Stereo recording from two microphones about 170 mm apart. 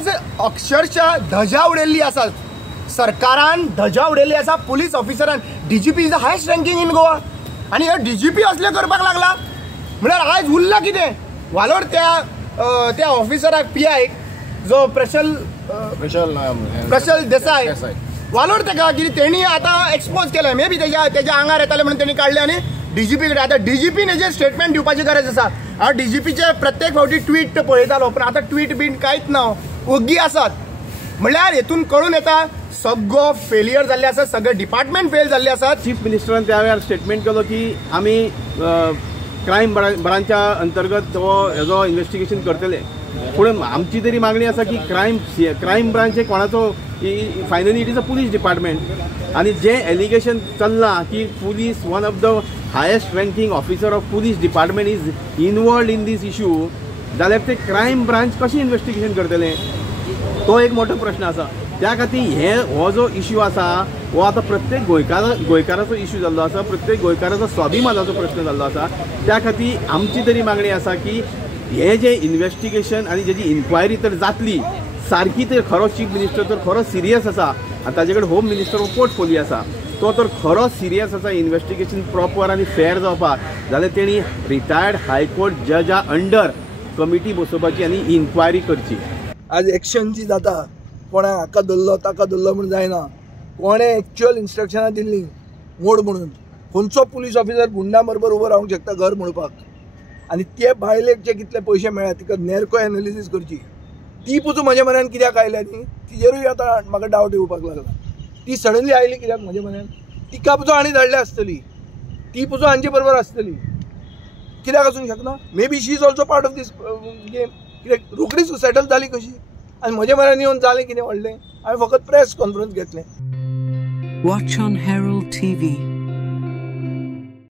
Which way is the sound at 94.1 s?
40° right (ahead or behind).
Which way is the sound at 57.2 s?
Centre (ahead or behind).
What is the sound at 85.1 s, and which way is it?
Speech, centre (ahead or behind).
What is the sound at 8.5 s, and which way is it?
A man's voice, 10° right (ahead or behind).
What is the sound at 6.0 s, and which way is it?
A man's voice, 5° right (ahead or behind).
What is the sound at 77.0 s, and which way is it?
Speech, centre (ahead or behind).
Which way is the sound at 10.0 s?
10° right (ahead or behind).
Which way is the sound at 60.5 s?
Centre (ahead or behind).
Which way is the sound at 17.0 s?
5° right (ahead or behind).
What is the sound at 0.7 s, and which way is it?
A man's voice, 5° right (ahead or behind).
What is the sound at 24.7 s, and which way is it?
A man's voice, 5° right (ahead or behind).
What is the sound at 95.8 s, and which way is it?
A man's voice, 40° right (ahead or behind).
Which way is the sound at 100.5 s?
35° right (ahead or behind).